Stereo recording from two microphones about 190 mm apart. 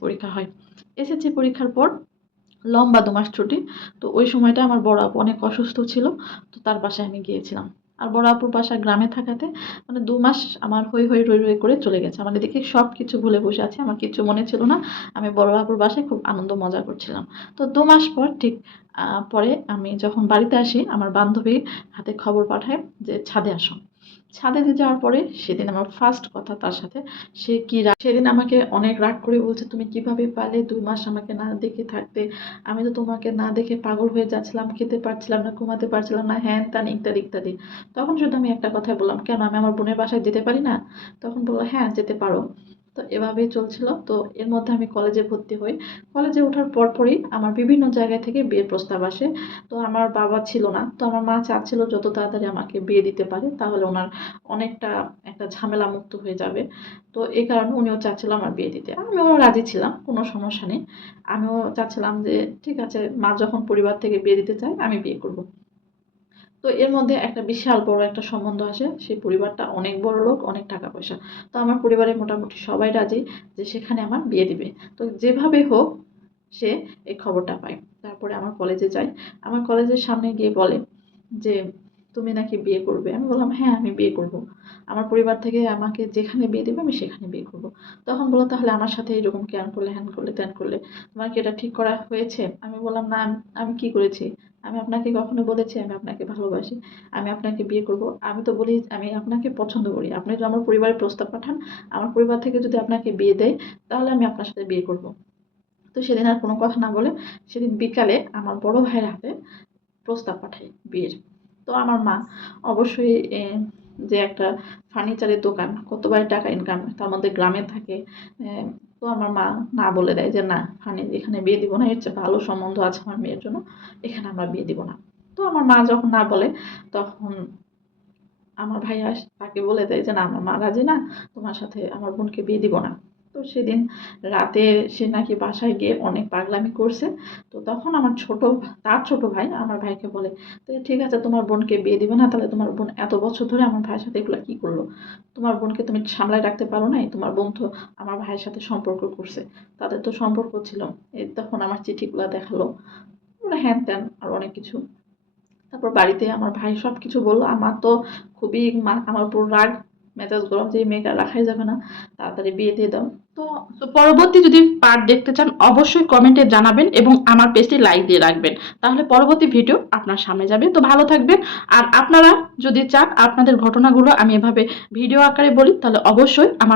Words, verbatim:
পরীক্ষা হয়। এসএসসি পরীক্ষার পর লম্বা দু মাস ছুটি, তো ওই সময়টা আমার বড় আপু অনেক অসুস্থ ছিল, তো তার বাসায় আমি গিয়েছিলাম। আর বড় আপুর বাসা গ্রামে থাকাতে মানে দু মাস আমার হই হই রই রই করে চলে গেছে। আমার এদিকে সব কিছু ভুলে বসে আছি, আমার কিছু মনে ছিল না, আমি বড় আপুর বাসায় খুব আনন্দ মজা করছিলাম। তো দু মাস পর ঠিক পরে আমি যখন বাড়িতে আসি, আমার বান্ধবী হাতে খবর পাঠায় যে ছাদে আসো। ছাদে যাওয়ার পরে সেদিন আমার ফার্স্ট কথা তার সাথে, সে কি সেদিন আমাকে অনেক রাগ করে বলছে, তুমি কিভাবে পারলে দুই মাস আমাকে না দেখে থাকতে, আমি তো তোমাকে না দেখে পাগল হয়ে যাচ্ছিলাম, খেতে পারছিলাম না, ঘুমাতে পারছিলাম না, হ্যান ত্যান ইত্যাদি ইত্যাদি। তখন শুধু আমি একটা কথা বললাম, কেন আমি আমার বোনের বাসায় যেতে পারি না? তখন বললো হ্যাঁ যেতে পারো। তো এভাবেই চলছিল। তো এর মধ্যে আমি কলেজে ভর্তি হই। কলেজে ওঠার পরপরই আমার বিভিন্ন জায়গায় থেকে বিয়ের প্রস্তাব আসে। তো আমার বাবা ছিল না, তো আমার মা চাচ্ছিল যত তাড়াতাড়ি আমাকে বিয়ে দিতে পারে, তাহলে ওনার অনেকটা একটা ঝামেলা মুক্ত হয়ে যাবে। তো এই কারণে উনিও চাচ্ছিল আমার বিয়ে দিতে। আমিও রাজি ছিলাম, কোনো সমস্যা নেই। আমিও চাচ্ছিলাম যে ঠিক আছে, মা যখন পরিবার থেকে বিয়ে দিতে চায় আমি বিয়ে করব। তো এর মধ্যে একটা বিশাল বড় একটা সম্বন্ধ আসে। সেই পরিবারটা অনেক বড় লোক, অনেক টাকা পয়সা। তো আমার পরিবারের মোটামুটি সবাই রাজি যে সেখানে আমার বিয়ে দিবে। তো যেভাবে হোক সে এই খবরটা পায়। তারপরে আমার কলেজে যাই। আমার কলেজের সামনে গিয়ে বলে যে তুমি নাকি বিয়ে করবে। আমি বললাম হ্যাঁ আমি বিয়ে করব, আমার পরিবার থেকে আমাকে যেখানে বিয়ে দেবে আমি সেখানে বিয়ে করব। তখন বলো তাহলে আমার সাথে এরকম কেন করলে, হ্যান করলে ত্যান করলে, তোমার কি এটা ঠিক করা হয়েছে? আমি বললাম না, আমি কি করেছি? আমি আপনাকে কখনো বলেছি আমি আপনাকে ভালোবাসি, আমি আপনাকে বিয়ে করব? আমি তো বলি আমি আপনাকে পছন্দ করি। আপনি যদি আমার পরিবারের প্রস্তাব পাঠান, আমার পরিবার থেকে যদি আপনাকে বিয়ে দেয়, তাহলে আমি আপনার সাথে বিয়ে করব। তো সেদিন আর কোনো কথা না বলে সেদিন বিকালে আমার বড় ভাইয়ের হাতে প্রস্তাব পাঠাই বিয়ের। তো আমার মা অবশ্যই যে একটা ফার্নিচারের দোকান, কতবার টাকা ইনকাম, তার মধ্যে গ্রামে থাকে, তো আমার মা না বলে দেয় যে না ফার্নি এখানে বিয়ে দিব না, এর চেয়ে ভালো সম্বন্ধ আছে আমার মেয়ের জন্য, এখানে আমরা বিয়ে দিব না। তো আমার মা যখন না বলে তখন আমার ভাইয়া তাকে বলে দেয় যে না আমার মা রাজি না, তোমার সাথে আমার বোনকে বিয়ে দিব না। তো সেদিন রাতে সে নাকি বাসায় গিয়ে অনেক পাগলামি করছে। তো তখন আমার ছোট তার ছোট ভাই আমার ভাইকে বলে, তো ঠিক আছে তোমার বোনকে বিয়ে দিবে না, তাহলে তোমার বোন এত বছর ধরে আমার ভাইয়ের সাথে এগুলো কী করলো? তোমার বোনকে তুমি সামলায় রাখতে পারো নাই? তোমার বোন তো আমার ভাইয়ের সাথে সম্পর্ক করছে, তাদের তো সম্পর্ক ছিল। এই তখন আমার চিঠিগুলো দেখালো, ওরা হ্যান ত্যান আর অনেক কিছু। তারপর বাড়িতে আমার ভাই সব কিছু বললো। আমার তো খুবই আমার উপর রাগ, মেজাজ গরম যে মেয়েটা রাখাই যাবে না, তাড়াতাড়ি বিয়ে দিয়ে দাও। তো পরবর্তী যদি পার্ট দেখতে চান অবশ্যই কমেন্টে জানাবেন এবং আমার পেজটি লাইক দিয়ে রাখবেন, তাহলে পরবর্তী ভিডিও আপনার সামনে যাবে। তো ভালো থাকবেন। আর আপনারা যদি চান আপনাদের ঘটনাগুলো আমি এভাবে ভিডিও আকারে বলি, তাহলে অবশ্যই আমার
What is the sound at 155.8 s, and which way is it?
A woman's voice, 40° left (ahead or behind).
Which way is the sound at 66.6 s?
45° left (ahead or behind).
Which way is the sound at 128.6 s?
40° left (ahead or behind).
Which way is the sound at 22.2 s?
50° left (ahead or behind).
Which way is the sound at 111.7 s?
40° left (ahead or behind).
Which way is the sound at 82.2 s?
45° left (ahead or behind).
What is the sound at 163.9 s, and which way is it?
A woman's voice, 60° left (ahead or behind).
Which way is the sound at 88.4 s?
45° left (ahead or behind).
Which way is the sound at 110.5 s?
45° left (ahead or behind).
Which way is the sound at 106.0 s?
45° left (ahead or behind).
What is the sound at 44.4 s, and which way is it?
Speech, 45° left (ahead or behind).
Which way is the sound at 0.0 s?
50° left (ahead or behind).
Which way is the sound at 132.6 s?
40° left (ahead or behind).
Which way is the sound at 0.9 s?
50° left (ahead or behind).